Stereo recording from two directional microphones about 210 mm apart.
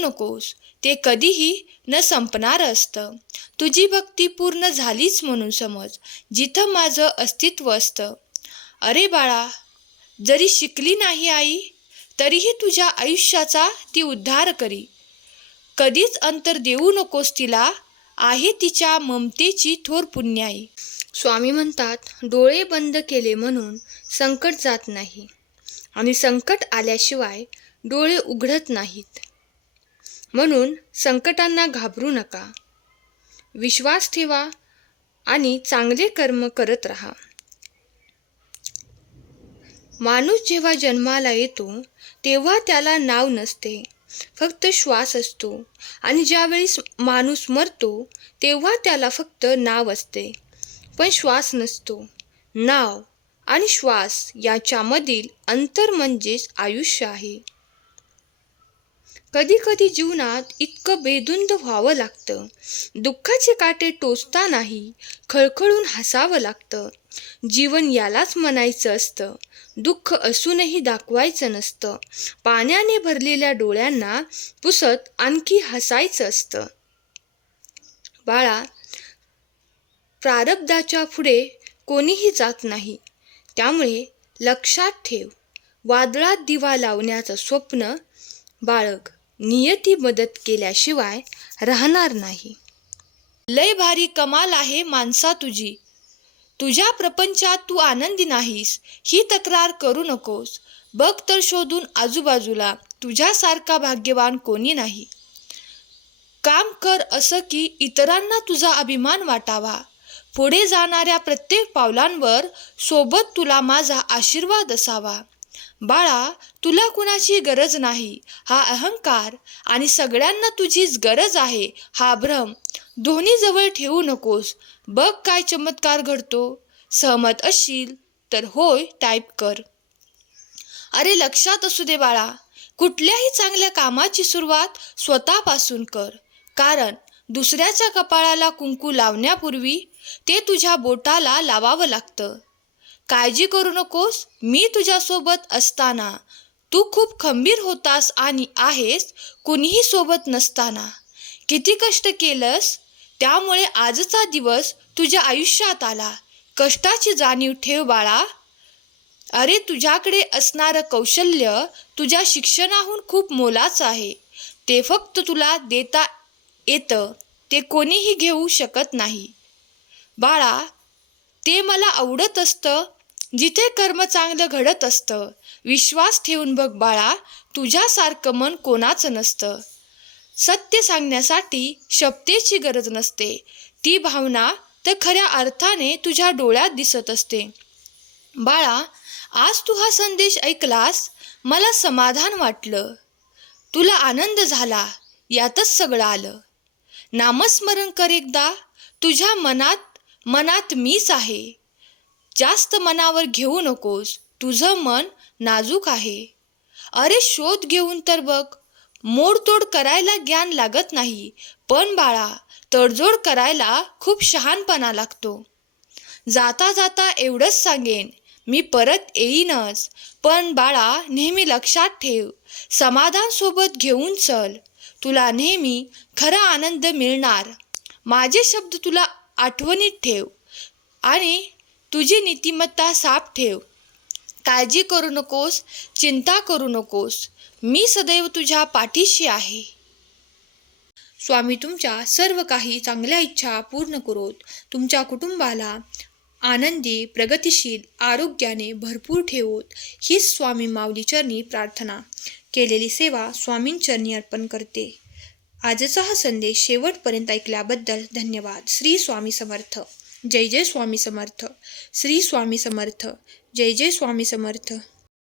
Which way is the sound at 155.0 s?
40° left (ahead or behind).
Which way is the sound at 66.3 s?
55° left (ahead or behind).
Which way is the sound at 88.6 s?
55° left (ahead or behind).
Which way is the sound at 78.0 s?
55° left (ahead or behind).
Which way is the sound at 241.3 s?
50° left (ahead or behind).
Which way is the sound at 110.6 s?
40° left (ahead or behind).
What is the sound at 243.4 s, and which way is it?
Speech, 50° left (ahead or behind).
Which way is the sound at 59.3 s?
55° left (ahead or behind).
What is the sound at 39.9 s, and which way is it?
Speech, 55° left (ahead or behind).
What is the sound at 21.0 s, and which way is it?
Speech, 55° left (ahead or behind).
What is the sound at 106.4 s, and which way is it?
Speech, 40° left (ahead or behind).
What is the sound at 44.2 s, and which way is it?
A woman's voice, 50° left (ahead or behind).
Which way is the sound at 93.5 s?
40° left (ahead or behind).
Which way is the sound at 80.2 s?
55° left (ahead or behind).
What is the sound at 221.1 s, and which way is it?
A woman's voice, 40° left (ahead or behind).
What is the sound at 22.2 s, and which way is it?
Speech, 55° left (ahead or behind).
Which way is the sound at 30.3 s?
55° left (ahead or behind).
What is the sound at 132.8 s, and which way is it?
A woman's voice, 40° left (ahead or behind).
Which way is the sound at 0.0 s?
40° left (ahead or behind).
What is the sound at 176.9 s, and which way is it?
A woman's voice, 40° left (ahead or behind).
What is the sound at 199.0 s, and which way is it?
A woman's voice, 40° left (ahead or behind).